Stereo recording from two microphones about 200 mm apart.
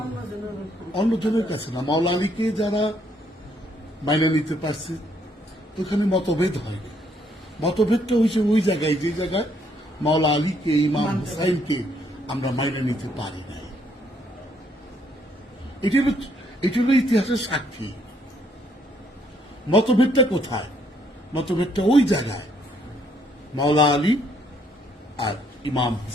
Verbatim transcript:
অন্যজনের কাছে না, মাওলা আলীকে যারা মাইনে নিতে পারছে ওখানে মতভেদ হয়নি। মতভেদটা হয়েছে ওই জায়গায় যে জায়গায় মাওলা আলীকে, ইমাম হুসাইনকে আমরা মাইনে নিতে পারি নাই। এটি হলো এটি হলো ইতিহাসের সাক্ষী। মতভেদটা কোথায়? মতভেদটা ওই জায়গায় মাওলা আলী আর ইমাম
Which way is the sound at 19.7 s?
25° left (ahead or behind).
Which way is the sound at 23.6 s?
25° left (ahead or behind).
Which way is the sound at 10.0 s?
25° left (ahead or behind).